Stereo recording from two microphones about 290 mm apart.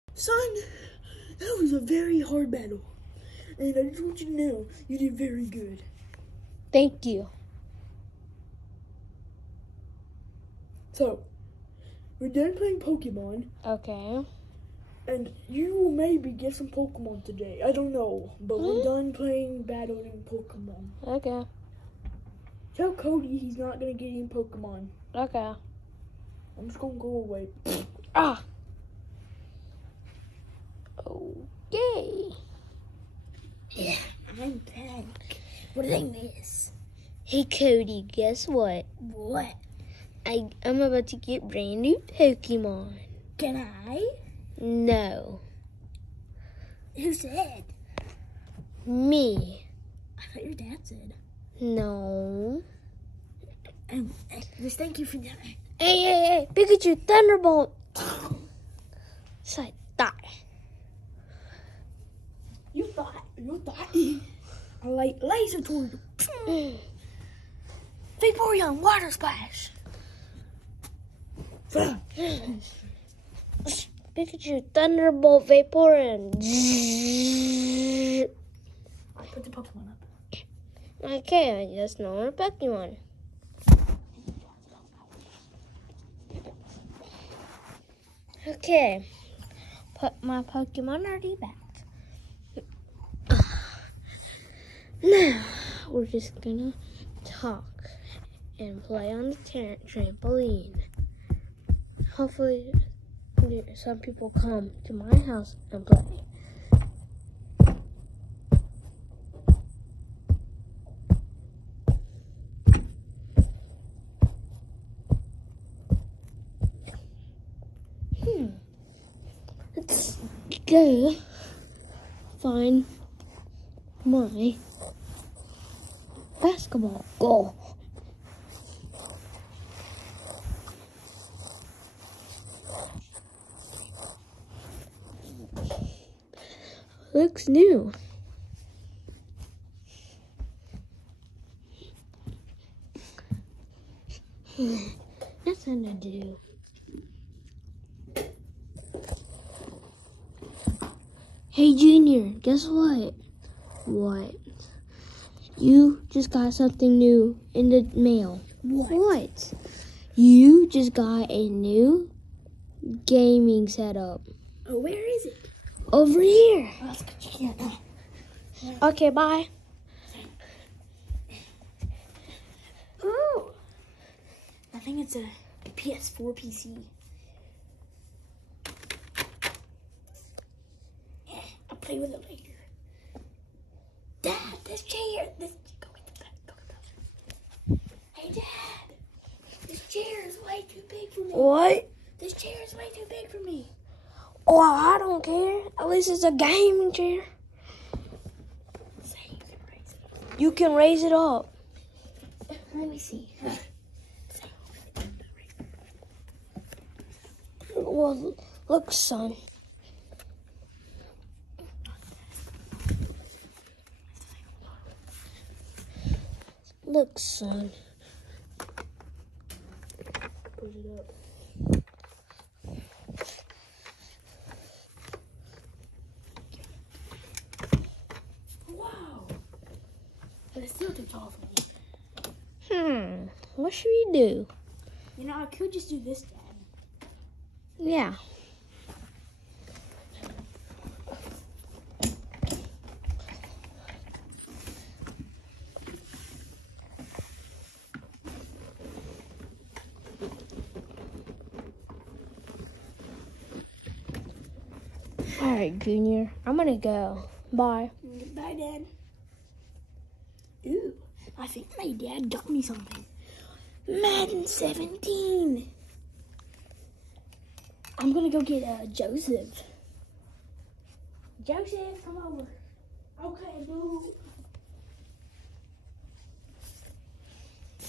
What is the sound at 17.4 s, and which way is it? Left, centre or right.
A woman's voice, centre.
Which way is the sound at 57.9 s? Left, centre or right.
Centre.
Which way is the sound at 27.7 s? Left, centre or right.
Centre.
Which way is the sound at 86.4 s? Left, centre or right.
Right.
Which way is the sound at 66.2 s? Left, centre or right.
Centre.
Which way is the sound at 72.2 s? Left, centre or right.
Centre.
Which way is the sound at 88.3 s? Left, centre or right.
Centre.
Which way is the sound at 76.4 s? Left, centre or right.
Centre.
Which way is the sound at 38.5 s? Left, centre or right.
Centre.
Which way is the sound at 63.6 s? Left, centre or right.
Centre.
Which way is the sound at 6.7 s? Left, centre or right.
Centre.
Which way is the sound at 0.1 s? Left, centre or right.
Centre.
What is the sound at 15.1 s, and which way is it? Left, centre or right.
A woman's voice, centre.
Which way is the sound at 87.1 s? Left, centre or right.
Centre.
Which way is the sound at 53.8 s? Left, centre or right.
Centre.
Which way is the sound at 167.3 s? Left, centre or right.
Centre.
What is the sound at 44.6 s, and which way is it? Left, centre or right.
A woman's voice, centre.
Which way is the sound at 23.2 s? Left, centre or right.
Centre.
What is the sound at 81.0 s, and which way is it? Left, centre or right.
A woman's voice, centre.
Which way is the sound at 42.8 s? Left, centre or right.
Centre.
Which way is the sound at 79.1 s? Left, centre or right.
Centre.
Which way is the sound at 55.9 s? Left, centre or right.
Centre.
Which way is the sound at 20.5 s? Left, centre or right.
Centre.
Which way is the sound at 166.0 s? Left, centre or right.
Centre.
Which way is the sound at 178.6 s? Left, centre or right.
Centre.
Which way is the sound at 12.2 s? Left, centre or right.
Centre.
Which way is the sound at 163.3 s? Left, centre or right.
Centre.